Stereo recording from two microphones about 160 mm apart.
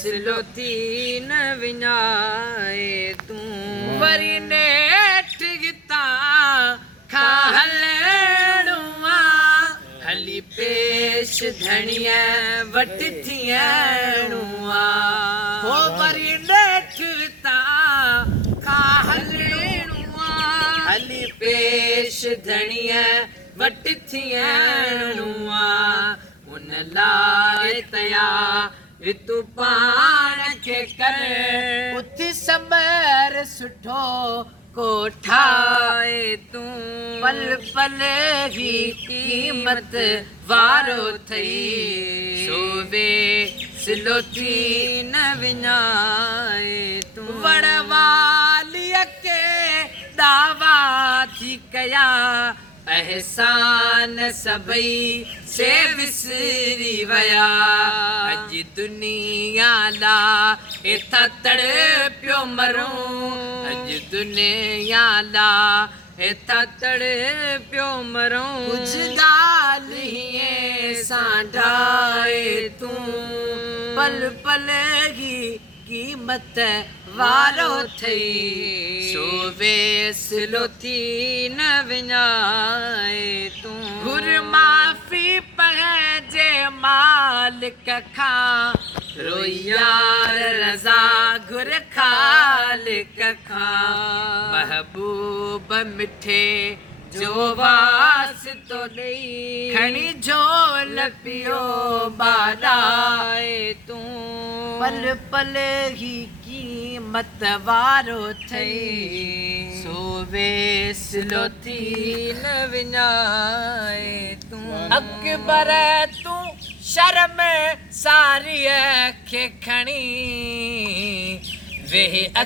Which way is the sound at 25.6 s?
20° right (ahead or behind).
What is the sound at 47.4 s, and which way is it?
Music, 15° right (ahead or behind).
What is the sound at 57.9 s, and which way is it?
Music, 10° left (ahead or behind).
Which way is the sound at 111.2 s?
30° left (ahead or behind).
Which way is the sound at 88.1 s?
Centre (ahead or behind).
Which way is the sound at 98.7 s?
10° left (ahead or behind).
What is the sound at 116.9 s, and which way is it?
Speech, 5° right (ahead or behind).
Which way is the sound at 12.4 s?
5° left (ahead or behind).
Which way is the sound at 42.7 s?
5° right (ahead or behind).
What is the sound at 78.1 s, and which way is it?
Music, 30° left (ahead or behind).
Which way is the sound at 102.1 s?
20° right (ahead or behind).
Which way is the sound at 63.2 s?
10° left (ahead or behind).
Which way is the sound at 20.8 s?
15° right (ahead or behind).